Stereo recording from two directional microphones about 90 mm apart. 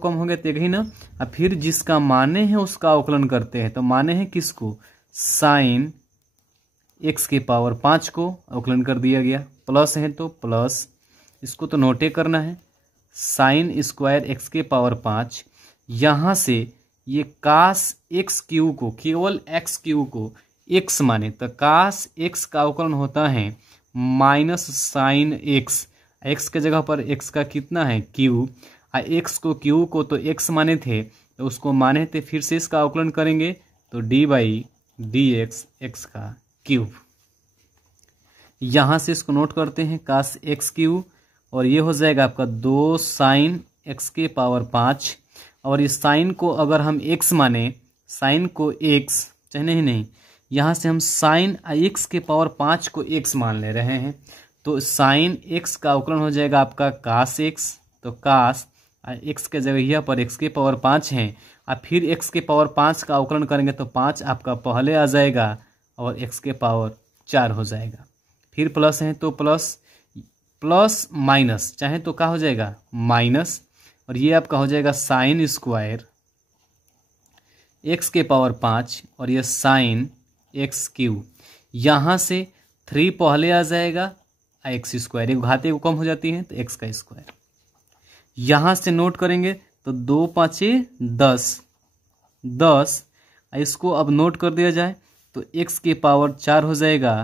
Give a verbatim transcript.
कम हो गया तो एक ही ना। अब फिर जिसका माने है उसका अवकलन करते हैं, तो माने हैं किसको, साइन एक्स के पावर पाँच को अवकलन कर दिया गया, प्लस है तो प्लस, इसको तो नोटे करना है, साइन स्क्वायर एक्स के पावर पाँच। यहाँ से ये कास एक्स क्यू को, केवल एक्स क्यू को एक्स माने तो कास एक्स का अवकलन होता है माइनस साइन एक्स, एक्स के जगह पर एक्स का कितना है क्यू, आ एक्स को क्यू को तो एक्स माने थे तो उसको माने थे, फिर से इसका अवकलन करेंगे तो D by D x x का क्यूब। यहाँ से इसको नोट करते हैं कास एक्स क्यू, और ये हो जाएगा आपका दो साइन एक्स के पावर पाँच, और इस साइन को अगर हम एक्स माने, साइन को एक्स चाहे नहीं नहीं यहाँ से हम साइन एक्स के पावर पाँच को एक्स मान ले रहे हैं, तो साइन एक्स का अवकलन हो जाएगा आपका कास एक्स, तो कास एक्स के जगह यहाँ पर एक्स के पावर पाँच है, और फिर एक्स के पावर पाँच का अवकलन करेंगे तो पाँच आपका पहले आ जाएगा और एक्स के पावर चार हो जाएगा, फिर प्लस है तो प्लस, प्लस माइनस चाहे तो क्या हो जाएगा माइनस, और ये आपका हो जाएगा साइन स्क्वायर एक्स के पावर पाँच और ये साइन एक्स क्यू। यहाँ से थ्री पहले आ जाएगा, एक्स स्क्वायर एक घाते को कम हो जाती है तो एक्स का स्क्वायर। यहाँ से नोट करेंगे तो दो पाँचे दस, दस इसको अब नोट कर दिया जाए तो एक्स के पावर चार हो जाएगा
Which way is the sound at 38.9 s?
25° right (ahead or behind).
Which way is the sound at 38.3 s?
25° right (ahead or behind).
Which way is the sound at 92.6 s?
15° right (ahead or behind).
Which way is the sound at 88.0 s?
20° right (ahead or behind).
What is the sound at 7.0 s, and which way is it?
Speech, 20° right (ahead or behind).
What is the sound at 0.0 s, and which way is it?
Speech, 25° right (ahead or behind).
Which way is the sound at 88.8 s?
20° right (ahead or behind).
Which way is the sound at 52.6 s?
25° right (ahead or behind).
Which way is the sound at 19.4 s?
5° right (ahead or behind).